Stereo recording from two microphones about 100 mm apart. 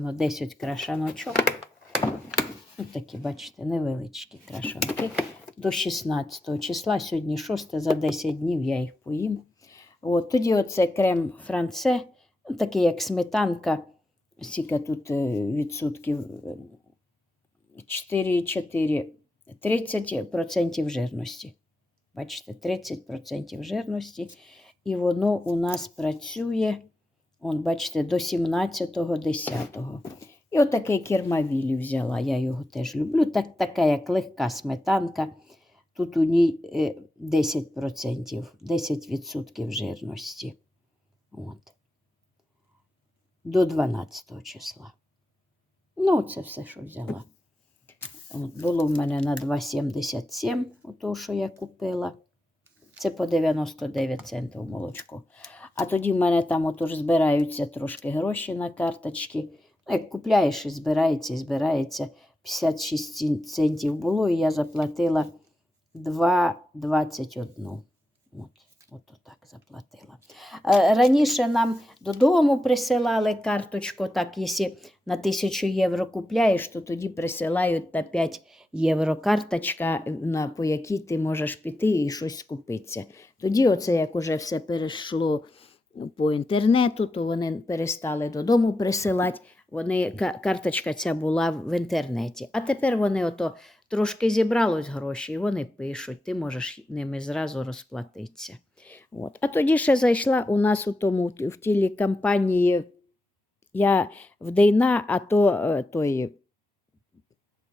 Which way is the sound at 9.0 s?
25° left (ahead or behind).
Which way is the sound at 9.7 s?
35° left (ahead or behind).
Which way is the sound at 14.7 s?
25° left (ahead or behind).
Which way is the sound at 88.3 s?
40° left (ahead or behind).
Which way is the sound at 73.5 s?
15° left (ahead or behind).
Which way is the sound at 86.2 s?
65° left (ahead or behind).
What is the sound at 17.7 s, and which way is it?
A woman's voice, 20° left (ahead or behind).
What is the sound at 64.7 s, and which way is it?
Speech, centre (ahead or behind).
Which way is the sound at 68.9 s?
Centre (ahead or behind).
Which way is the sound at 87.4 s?
35° left (ahead or behind).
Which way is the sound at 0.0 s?
5° right (ahead or behind).